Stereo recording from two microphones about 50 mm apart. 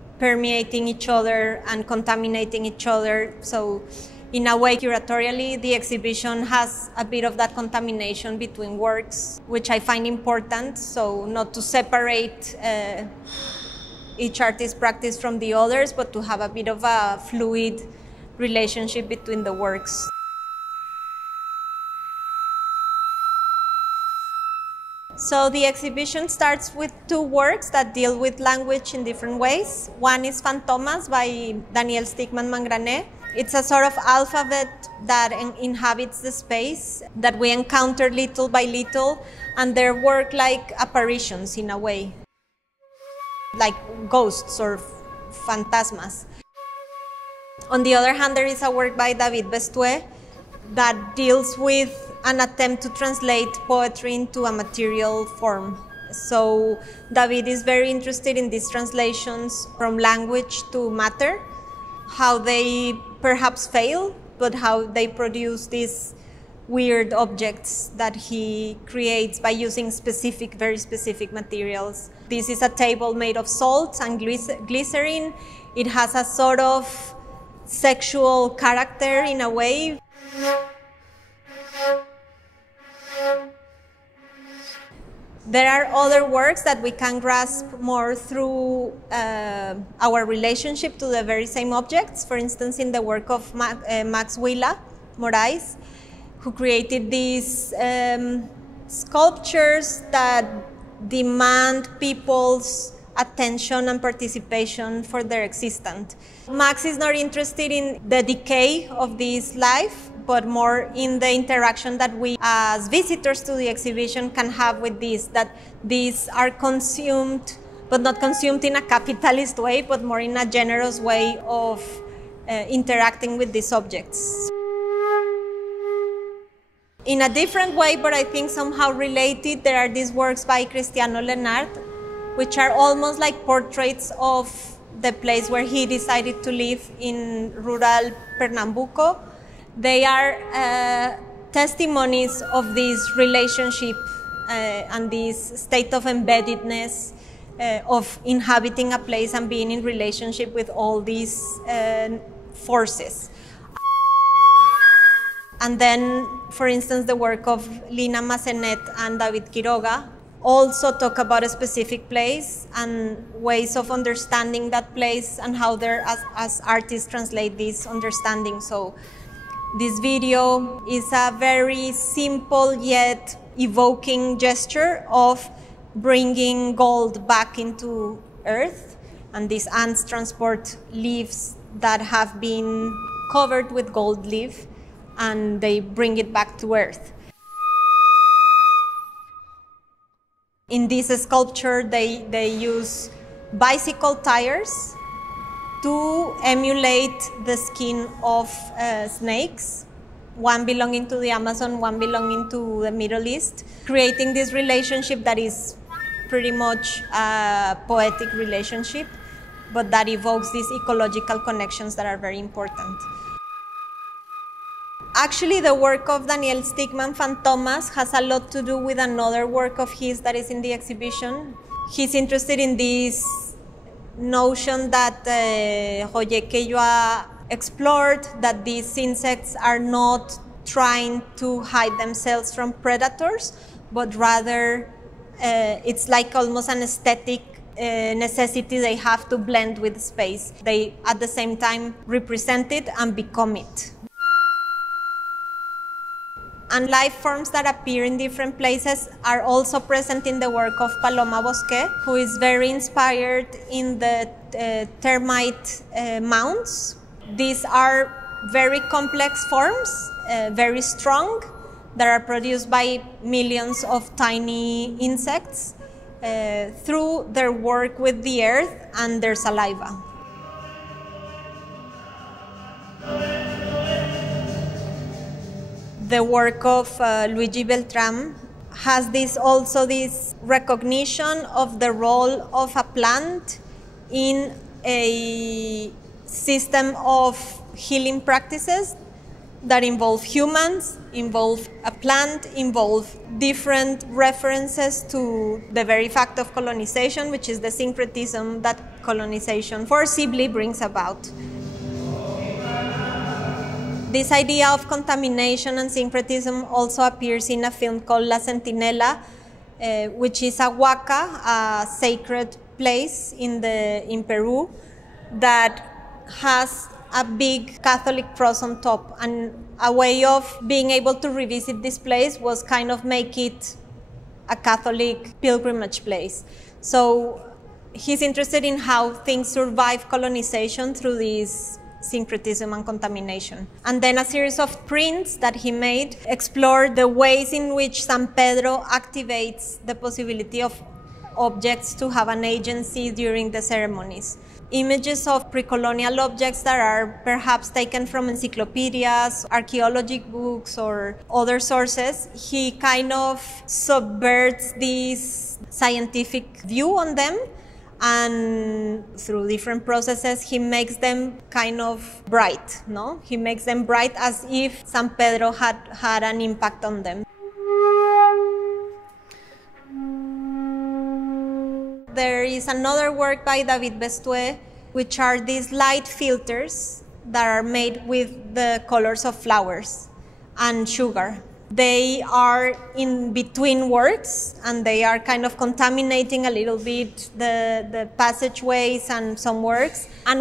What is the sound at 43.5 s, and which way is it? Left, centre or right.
A woman's voice, centre.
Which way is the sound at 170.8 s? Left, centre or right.
Centre.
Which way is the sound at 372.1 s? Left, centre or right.
Centre.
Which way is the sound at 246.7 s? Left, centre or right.
Centre.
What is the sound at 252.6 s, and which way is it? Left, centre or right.
A woman's voice, centre.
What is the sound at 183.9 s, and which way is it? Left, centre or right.
A woman's voice, centre.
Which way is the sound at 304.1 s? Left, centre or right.
Centre.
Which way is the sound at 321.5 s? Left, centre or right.
Centre.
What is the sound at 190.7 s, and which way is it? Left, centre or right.
A woman's voice, centre.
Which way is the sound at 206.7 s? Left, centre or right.
Centre.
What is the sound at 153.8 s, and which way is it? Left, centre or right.
Music, centre.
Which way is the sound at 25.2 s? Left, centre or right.
Centre.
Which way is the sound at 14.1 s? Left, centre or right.
Centre.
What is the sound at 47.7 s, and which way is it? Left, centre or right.
A woman's voice, centre.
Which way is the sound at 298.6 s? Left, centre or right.
Centre.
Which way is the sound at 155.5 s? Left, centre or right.
Centre.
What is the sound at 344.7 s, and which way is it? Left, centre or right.
A woman's voice, centre.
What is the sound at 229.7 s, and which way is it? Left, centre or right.
A woman's voice, centre.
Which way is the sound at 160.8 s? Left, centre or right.
Centre.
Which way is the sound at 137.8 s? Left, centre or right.
Centre.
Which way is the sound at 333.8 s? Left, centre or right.
Centre.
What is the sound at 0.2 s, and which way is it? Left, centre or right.
A woman's voice, centre.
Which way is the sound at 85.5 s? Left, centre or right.
Centre.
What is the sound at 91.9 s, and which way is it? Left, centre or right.
A woman's voice, centre.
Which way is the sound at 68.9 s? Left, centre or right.
Centre.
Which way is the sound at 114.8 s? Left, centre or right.
Centre.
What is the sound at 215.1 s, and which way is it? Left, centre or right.
A woman's voice, centre.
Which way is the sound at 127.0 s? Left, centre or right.
Centre.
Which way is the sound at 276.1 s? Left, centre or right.
Centre.